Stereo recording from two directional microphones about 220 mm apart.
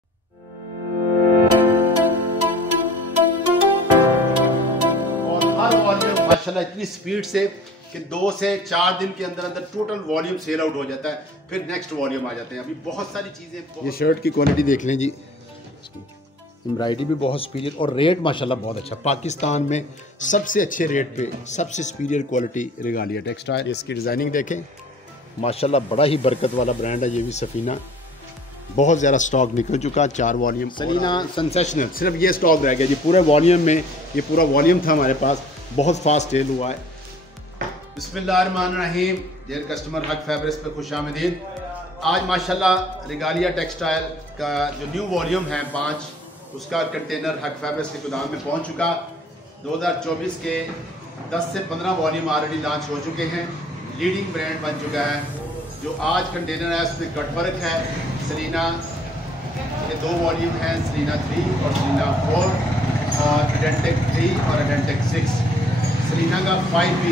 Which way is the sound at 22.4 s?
35° left (ahead or behind).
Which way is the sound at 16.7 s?
20° left (ahead or behind).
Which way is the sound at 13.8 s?
45° left (ahead or behind).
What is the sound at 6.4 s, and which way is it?
Speech, centre (ahead or behind).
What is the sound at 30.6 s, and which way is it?
A man's voice, 20° left (ahead or behind).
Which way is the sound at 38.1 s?
Centre (ahead or behind).